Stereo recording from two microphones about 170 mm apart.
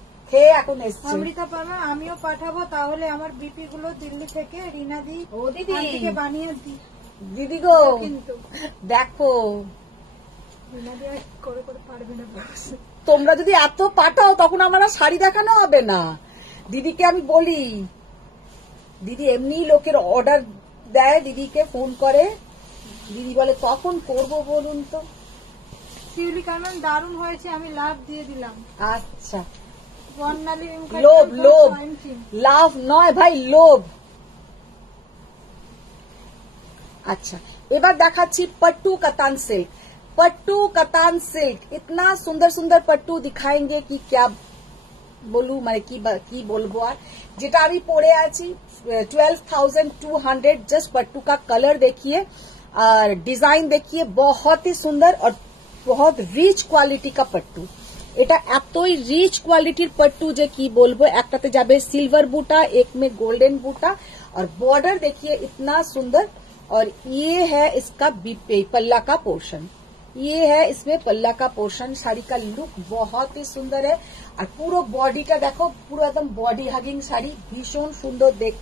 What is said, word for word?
খেয়ে এখন এসছে। অমৃতা পারো, আমিও পাঠাবো তাহলে আমার বিপি গুলো দিল্লি থেকে। রিনা দি, ও দিদি বানিয়ে দি। দিদি গো কিন্তু দেখো রিনা দি করে করে পারবে না। তোমরা যদি এত পাঠাও তখন আমার শাড়ি দেখানো হবে না। দিদিকে আমি বলি, দিদি এমনি লোকের অর্ডার দেয়, দিদিকে ফোন করে, দিদি বলে কখন করবো বলুন তো। শিউলি কানন দারুণ হয়েছে, আমি লাভ দিয়ে দিলাম। আচ্ছা, লোভ লোভ লাভ নয় ভাই, লোভ। আচ্ছা, এবার দেখাচ্ছি पट्टू कतान सिल्क। पट्टू कतान सिल्क इतना सुंदर सुंदर पट्टू दिखाएंगे कि क्या बोलू, মানে কি কি বলবো আর। যেটা আমি পরে আছি twelve thousand two hundred. Just पट्टू का कलर देखिए और डिजाइन देखिए, बहुत ही सुंदर और बहुत रिच क्वालिटी का पट्टू। এটা এতই রিচ কোয়ালিটির পট্টু যে কি বলবো। একটাতে যাবে सिल्वर बूटा, एक में गोल्डन बूटा और बॉर्डर देखिए इतना सुंदर। और ये है इसका पल्ला का पोर्शन, ये है इसमें पल्ला का पोर्शन। শাড়ি का लुक बहुत ही सुंदर है और পুরো বডিটা দেখো, পুরো একদম বডি হাগিং শাড়ি, ভীষণ সুন্দর দেখতে।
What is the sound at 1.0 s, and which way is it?
A woman's voice, 20° right (ahead or behind).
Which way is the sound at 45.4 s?
25° left (ahead or behind).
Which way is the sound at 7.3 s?
20° left (ahead or behind).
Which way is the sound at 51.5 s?
20° left (ahead or behind).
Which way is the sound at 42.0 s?
20° left (ahead or behind).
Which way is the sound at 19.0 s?
20° left (ahead or behind).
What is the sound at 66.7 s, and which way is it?
A woman's voice, 20° left (ahead or behind).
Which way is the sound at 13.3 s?
20° left (ahead or behind).